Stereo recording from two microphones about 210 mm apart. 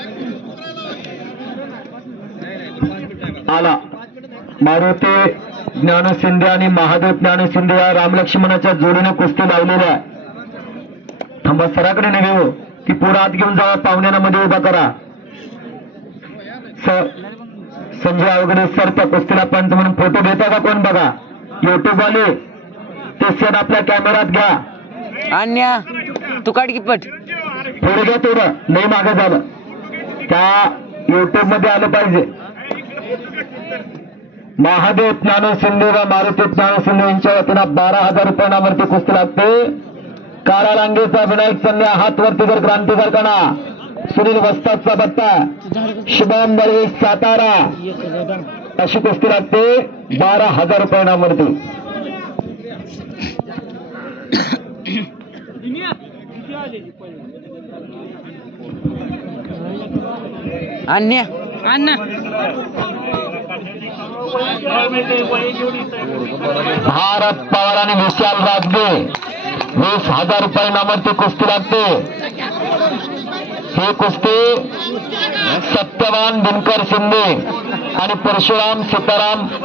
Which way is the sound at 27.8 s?
60° left (ahead or behind).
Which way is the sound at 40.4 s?
55° left (ahead or behind).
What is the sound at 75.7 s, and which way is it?
A man's voice, 10° left (ahead or behind).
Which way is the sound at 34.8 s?
60° left (ahead or behind).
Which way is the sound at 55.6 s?
70° left (ahead or behind).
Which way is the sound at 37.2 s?
20° left (ahead or behind).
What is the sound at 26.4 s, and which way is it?
Speech, 10° left (ahead or behind).